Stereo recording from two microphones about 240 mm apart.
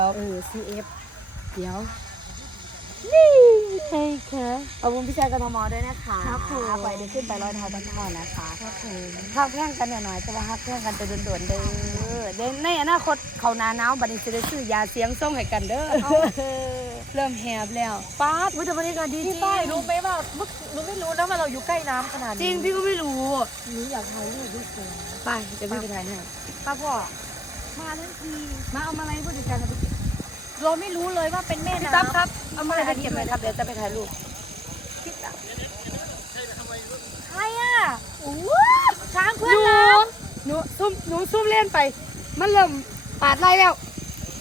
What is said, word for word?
เออ ซี เอฟ เดี๋ยวนี่ใช่ค่ะขอบคุณพี่ชายกทมด้วยนะคะครับผมไปได้ขึ้นไปร้อยเท้าบ้านทอนะคะครับผมข้าวแพงกันหน่อยๆแต่ว่าข้าวแพงกันจะโดนๆเด้อเดี๋ยวในอนาคตเขาหนาหนาวบัดนี้จะได้ซื้อยาเสียงส่งให้กันเด้อเริ่มแหบแล้วป้าดวิธีบริการดีจริงพี่รู้ไหมว่าหนูไม่รู้นะว่าเราอยู่ใกล้น้ำขนาดนี้จริงพี่ก็ไม่รู้หนูอยากถ่ายรูปด้วยกันไปจะพี่ไปถ่ายให้ป้าพ่อมาทั้งทีมาเอามาอะไรผู้จัดการเราไม่รู้เลยว่าเป็นแม่น้ำครับครับเอามาอะไรเก็บไว้ครับเดี๋ยวจะไปถ่ายรูปคิดอ่ะใครอ่ะโอ้ช้างเพื่อนเราหนูซุ่มหนูซุ่มเล่นไปมันเริ่มปาดไล่แล้ว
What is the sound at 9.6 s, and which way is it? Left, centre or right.
Speech, right.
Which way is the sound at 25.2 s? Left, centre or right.
Centre.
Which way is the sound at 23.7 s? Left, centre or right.
Centre.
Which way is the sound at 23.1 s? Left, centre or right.
Centre.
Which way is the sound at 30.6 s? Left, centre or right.
Centre.